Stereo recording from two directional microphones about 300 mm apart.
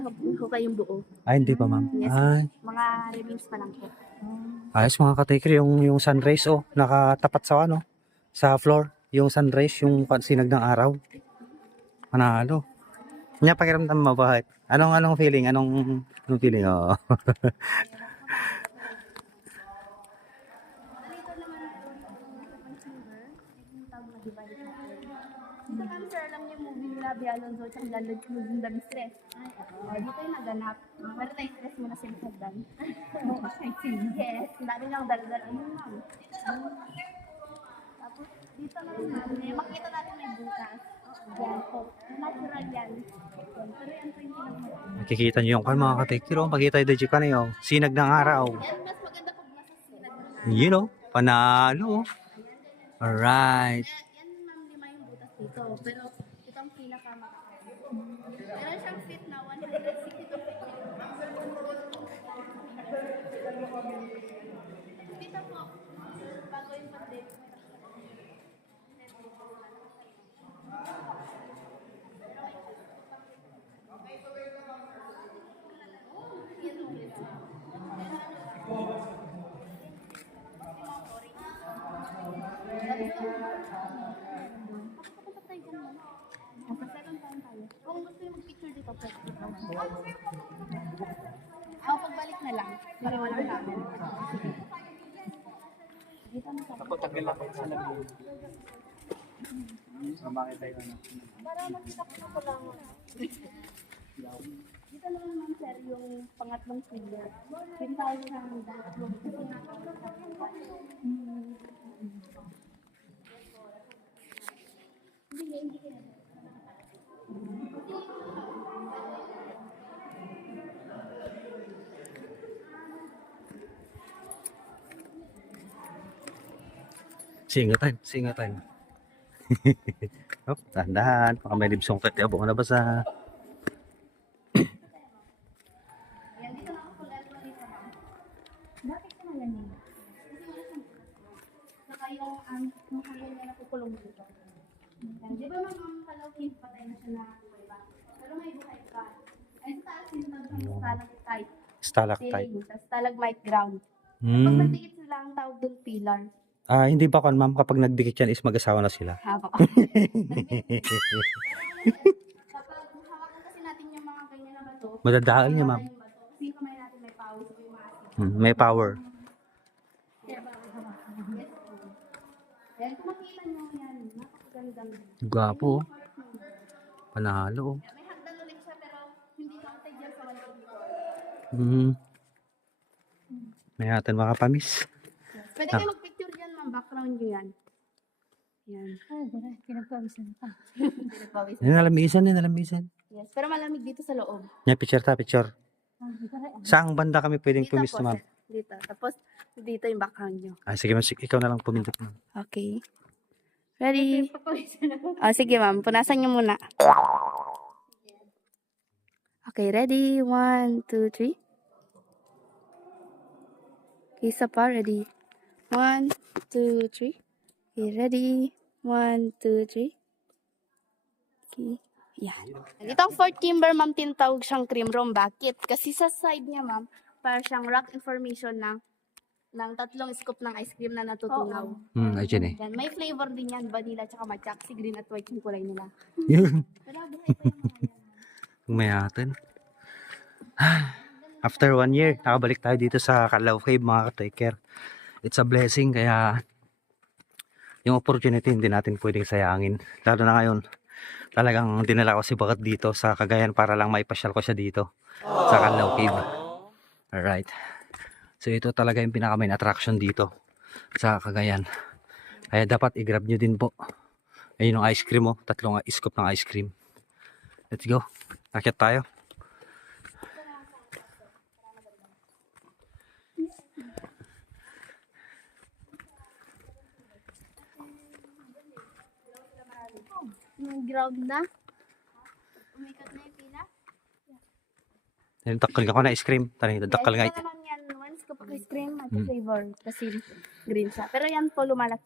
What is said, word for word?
Ho kayong buo. Ay, hindi pa, ma'am. Yes, Ay. Mga remains pa lang po. Ayos mga ka-taker, yung, yung sun rays, oh, nakatapat sa ano, sa floor. Yung sun rays, yung sinag ng araw. Manalo. Kanya pakiramdam mo bakit? Anong, anong feeling? Anong, anong feeling? Oh. Sir, alam niyo yung movie nila Bialonzo at Lalo Luzon Dami Stress. Oh, dito yung naganap. Pero tayo stress mo na sila sagdan. Yes, dami lang dal-dal. Ano lang. Tapos dito naman, makita natin may butas. Yan po. Natural yan. Pero yan po yung pinag-mata. Nakikita niyo yung kan mga ka-taker. Pagkita yung digi ka na yun. Sinag ng araw. Yan, mas maganda pag nasa sinag ng araw. You know, panalo. Alright. Ito, pero ito ang pinakamataas. Meron siyang fit na one hundred sixty-two feet. Dito po, bago yung pandemic. Kung gusto yung mag-picture dito, pwede dito. Ako pagbalik na lang. Pero walang camera. Dito na sa... Ako tagal lang sa labing. Mamakit tayo na. Para makita ko na ko lang. Dito naman naman sir yung pangatlong figure. Pintaw ng datlong. Kasi nakakasap. Hindi, hindi kaya. Singatan, singatan. Hop, dahan-dahan. Baka may libsong kati abo na basa. Yan, dito na ako kulay ko dito. Bakit ka na yan eh? Saka yung ang hangin na nakukulong dito. Di ba mga kalawin patay na siya na buhay ba? Pero may buhay pa. Ay sa taas yung stalactite. Stalactite. Sa stalagmite ground. Kapag nagdikit sila ang tawag doon pillar. Ah, hindi ba kan ma'am kapag nagdikit yan is mag-asawa na sila? Haba. Kapag hawakan kasi natin yung mga ganyan na bato. Madadaan niya ma'am. Kasi yung kamay natin may power. Hmm, may power. Yan, kung makita nyo yan, napakagandang. Gwapo. Panalo. May hagdan ulit siya pero hindi counted dyan sa one eighty-four. Hmm. May natin makapamis. Pwede kayo mag-picture dyan, ma'am. Background nyo yan. Yan. Oh, gano'n. Pinagpawisan pa. Pinagpawisan. Nalamisan eh, nalamisan. Yes, pero malamig dito sa loob. Yan, picture ta, picture. Saang banda kami pwedeng pumis na, ma'am? Dito. Tapos, dito yung background nyo. Ah, sige, ma'am. Ikaw na lang pumindot, ma'am. Okay. Ready? Oh, sige, ma'am. Punasan nyo muna. Okay, ready? One, two, three. Okay, isa pa. Ready? One, two, three. Okay, ready? One, two, three. Okay. Yan. Dito ang Fort Kimber, ma'am, tinatawag siyang cream room. Bakit? Kasi sa side niya, ma'am, para siyang rock information ng ng tatlong scoop ng ice cream na natutunaw. Hmm, ay dyan eh. Yan. May flavor din yan, vanilla tsaka matcha, kasi green at white yung kulay nila. Yun. Pero buhay pa yung mga yan. Umayatan. After one year, nakabalik tayo dito sa Calao Cave, mga ka-taker. It's a blessing, kaya yung opportunity hindi natin pwedeng sayangin. Lalo na ngayon, talagang dinala ko si Bakat dito sa Cagayan para lang maipasyal ko siya dito sa Calao Cave. Alright. So ito talaga yung pinaka main attraction dito sa Cagayan. Kaya dapat i-grab nyo din po. Ayun yung ice cream mo. Oh. Tatlong scoop ng ice cream. Let's go. Akyat tayo. Yung ground na. Umikat na yung pila. Takal ka ko na ice cream. Tani, takal nga ito. Ice cream at flavor kasi green siya. Pero yan po lumalaki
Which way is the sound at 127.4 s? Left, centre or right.
Centre.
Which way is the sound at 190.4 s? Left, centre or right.
Centre.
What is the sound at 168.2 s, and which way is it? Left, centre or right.
Speech, centre.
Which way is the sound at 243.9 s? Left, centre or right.
Left.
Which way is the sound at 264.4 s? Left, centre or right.
Centre.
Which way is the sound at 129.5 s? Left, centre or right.
Centre.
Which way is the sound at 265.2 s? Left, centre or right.
Centre.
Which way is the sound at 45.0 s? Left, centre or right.
Centre.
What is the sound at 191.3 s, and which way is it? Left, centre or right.
Speech, centre.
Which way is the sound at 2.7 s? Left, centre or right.
Centre.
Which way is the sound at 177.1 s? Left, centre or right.
Centre.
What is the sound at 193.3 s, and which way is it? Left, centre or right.
Speech, centre.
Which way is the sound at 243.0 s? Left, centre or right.
Centre.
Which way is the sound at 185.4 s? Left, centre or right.
Centre.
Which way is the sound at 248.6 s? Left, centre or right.
Centre.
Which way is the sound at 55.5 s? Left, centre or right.
Left.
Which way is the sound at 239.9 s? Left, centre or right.
Centre.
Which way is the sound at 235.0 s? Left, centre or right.
Centre.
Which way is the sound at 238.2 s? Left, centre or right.
Centre.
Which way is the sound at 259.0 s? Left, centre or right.
Centre.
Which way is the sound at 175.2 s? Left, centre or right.
Centre.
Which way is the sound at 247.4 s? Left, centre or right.
Centre.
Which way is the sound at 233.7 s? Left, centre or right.
Centre.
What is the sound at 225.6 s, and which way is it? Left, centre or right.
A woman's voice, left.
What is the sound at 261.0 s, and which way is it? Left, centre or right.
Speech, centre.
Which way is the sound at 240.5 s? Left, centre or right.
Centre.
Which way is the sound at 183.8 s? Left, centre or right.
Centre.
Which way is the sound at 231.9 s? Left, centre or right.
Centre.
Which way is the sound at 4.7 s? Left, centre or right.
Centre.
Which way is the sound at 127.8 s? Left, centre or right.
Centre.